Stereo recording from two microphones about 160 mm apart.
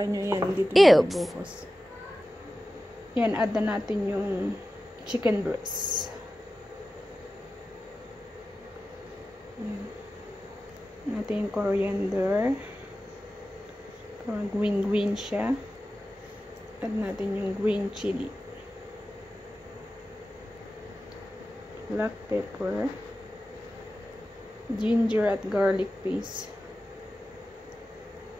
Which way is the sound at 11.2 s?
5° right (ahead or behind).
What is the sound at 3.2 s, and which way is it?
Speech, 10° right (ahead or behind).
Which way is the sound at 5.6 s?
30° right (ahead or behind).